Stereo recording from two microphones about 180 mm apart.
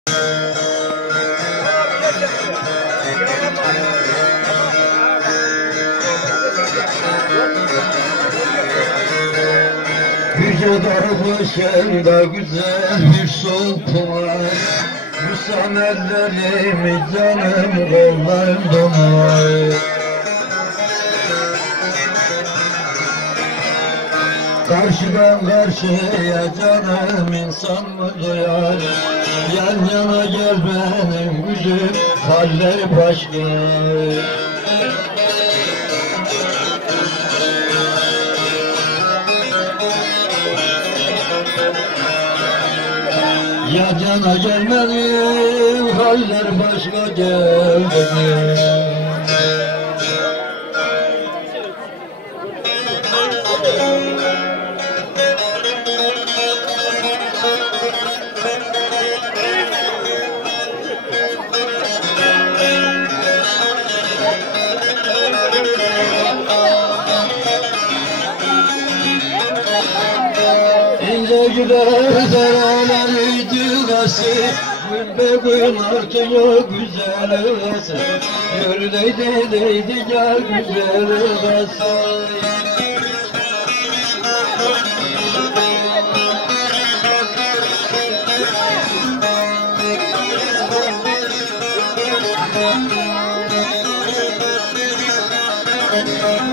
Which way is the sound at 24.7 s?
90° left.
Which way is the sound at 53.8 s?
40° left (ahead or behind).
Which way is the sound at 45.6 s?
25° left (ahead or behind).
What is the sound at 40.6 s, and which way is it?
Music, 40° left (ahead or behind).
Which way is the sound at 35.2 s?
55° left (ahead or behind).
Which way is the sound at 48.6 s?
45° left (ahead or behind).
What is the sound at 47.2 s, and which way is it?
Music, 20° left (ahead or behind).